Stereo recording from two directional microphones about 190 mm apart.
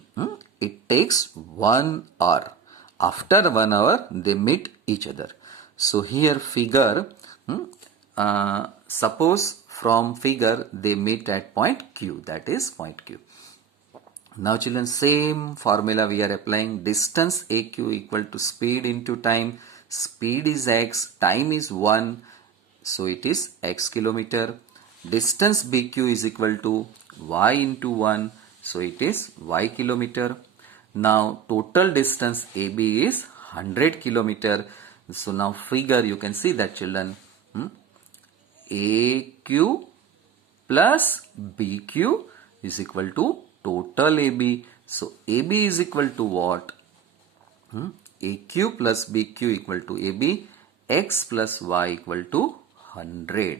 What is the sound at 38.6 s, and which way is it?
Speech, 10° left (ahead or behind).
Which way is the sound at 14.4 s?
15° left (ahead or behind).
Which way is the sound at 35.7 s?
10° left (ahead or behind).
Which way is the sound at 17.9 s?
15° left (ahead or behind).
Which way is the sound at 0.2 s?
15° left (ahead or behind).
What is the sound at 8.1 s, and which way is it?
Speech, 5° left (ahead or behind).